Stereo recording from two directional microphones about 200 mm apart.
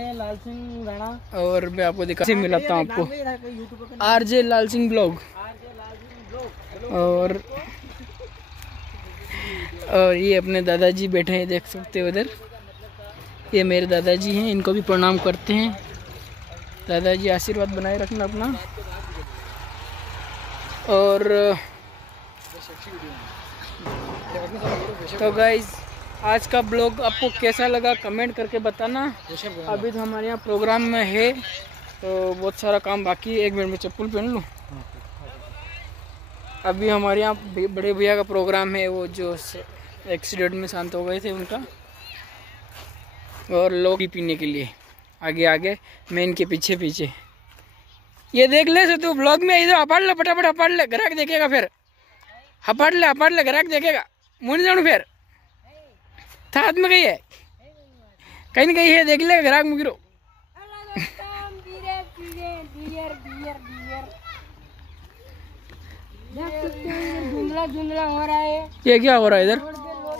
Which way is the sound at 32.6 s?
5° right (ahead or behind).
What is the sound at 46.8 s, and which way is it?
Speech, 25° right (ahead or behind).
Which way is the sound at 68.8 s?
10° right (ahead or behind).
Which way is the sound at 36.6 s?
10° right (ahead or behind).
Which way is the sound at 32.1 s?
15° left (ahead or behind).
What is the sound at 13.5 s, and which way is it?
Speech, centre (ahead or behind).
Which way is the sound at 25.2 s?
Centre (ahead or behind).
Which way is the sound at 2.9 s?
40° left (ahead or behind).